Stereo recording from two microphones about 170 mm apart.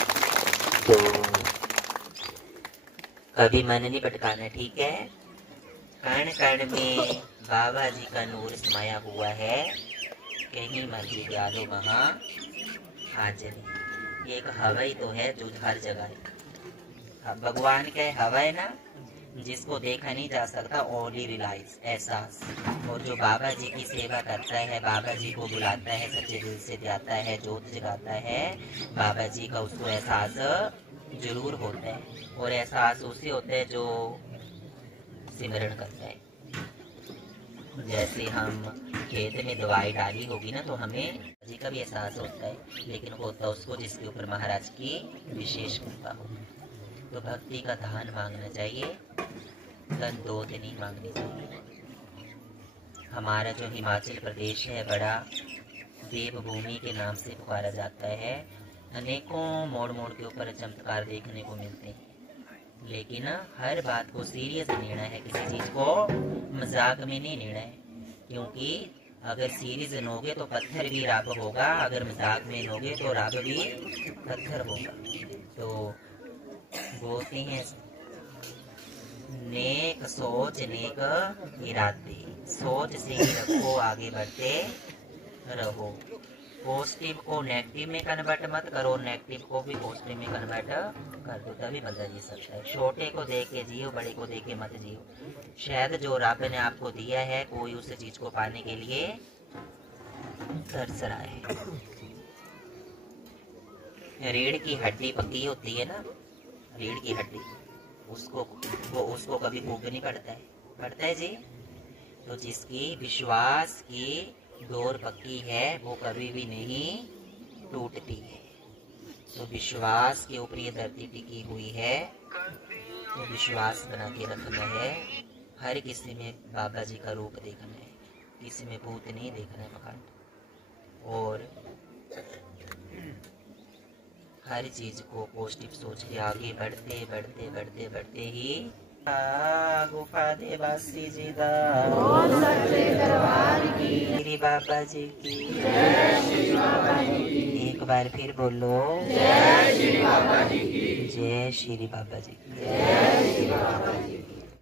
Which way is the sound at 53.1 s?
10° left (ahead or behind).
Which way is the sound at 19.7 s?
10° left (ahead or behind).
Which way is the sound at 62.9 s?
10° left (ahead or behind).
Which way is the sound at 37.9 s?
5° left (ahead or behind).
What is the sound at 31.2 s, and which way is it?
Speech, 15° left (ahead or behind).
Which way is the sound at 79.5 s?
15° left (ahead or behind).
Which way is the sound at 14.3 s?
50° left (ahead or behind).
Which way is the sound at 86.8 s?
10° left (ahead or behind).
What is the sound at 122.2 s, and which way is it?
Speech, 20° right (ahead or behind).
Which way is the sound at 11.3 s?
30° left (ahead or behind).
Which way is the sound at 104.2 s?
10° left (ahead or behind).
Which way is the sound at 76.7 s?
10° left (ahead or behind).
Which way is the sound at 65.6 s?
10° left (ahead or behind).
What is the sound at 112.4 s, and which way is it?
Speech, 15° left (ahead or behind).